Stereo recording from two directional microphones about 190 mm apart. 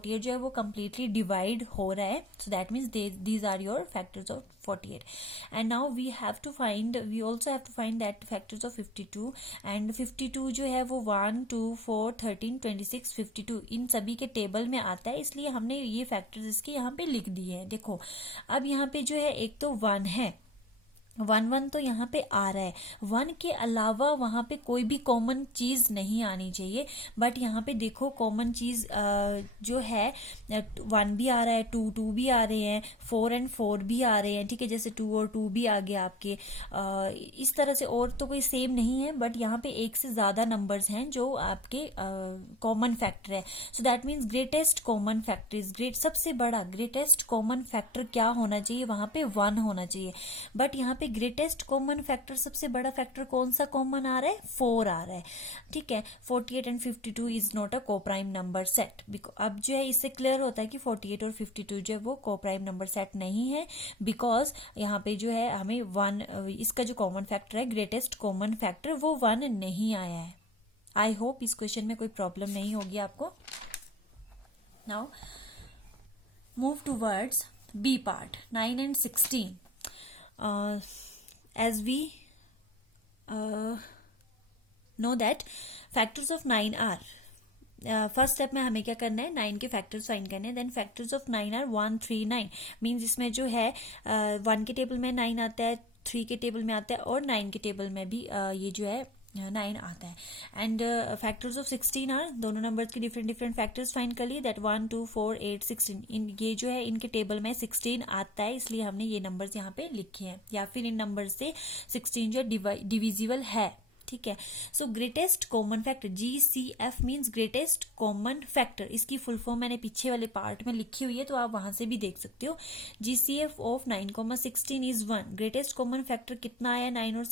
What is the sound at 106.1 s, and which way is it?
Speech, 30° left (ahead or behind).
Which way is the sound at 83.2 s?
45° left (ahead or behind).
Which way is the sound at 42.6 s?
30° left (ahead or behind).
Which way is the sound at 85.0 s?
45° left (ahead or behind).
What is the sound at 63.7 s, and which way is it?
A woman's voice, 30° left (ahead or behind).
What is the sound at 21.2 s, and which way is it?
A woman's voice, 35° left (ahead or behind).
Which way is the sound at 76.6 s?
25° left (ahead or behind).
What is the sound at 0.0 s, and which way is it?
Speech, 30° left (ahead or behind).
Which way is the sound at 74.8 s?
25° left (ahead or behind).